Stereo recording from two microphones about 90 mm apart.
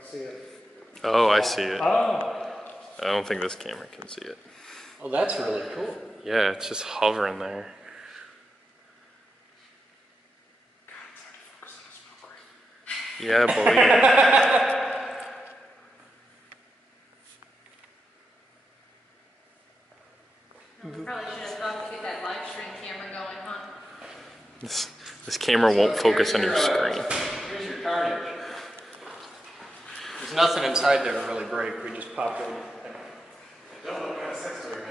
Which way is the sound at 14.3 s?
5° right (ahead or behind).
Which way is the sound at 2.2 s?
Centre (ahead or behind).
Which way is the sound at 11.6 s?
25° left (ahead or behind).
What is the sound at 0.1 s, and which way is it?
A man's voice, centre (ahead or behind).